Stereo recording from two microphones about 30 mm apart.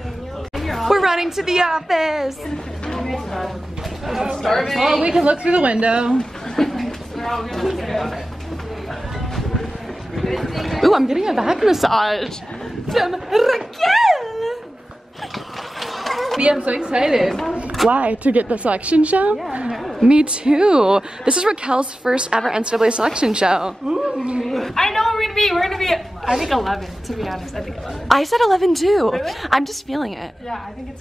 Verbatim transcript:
We're running to the office. I'm starving. Oh, we can look through the window. Ooh, I'm getting a back massage from Raquel. Yeah, I'm so excited. Why? To get the selection show? Yeah, I'm nervous. Me too. This is Raquel's first ever N C double A selection show. Ooh. I know we're gonna be. We're gonna be. I think eleven. To be honest, I think eleven. I said eleven too. Really? I'm just feeling it. Yeah, I think it's.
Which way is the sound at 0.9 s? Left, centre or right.
Centre.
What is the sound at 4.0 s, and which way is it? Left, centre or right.
Speech, centre.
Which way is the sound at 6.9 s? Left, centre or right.
Centre.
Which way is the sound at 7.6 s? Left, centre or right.
Centre.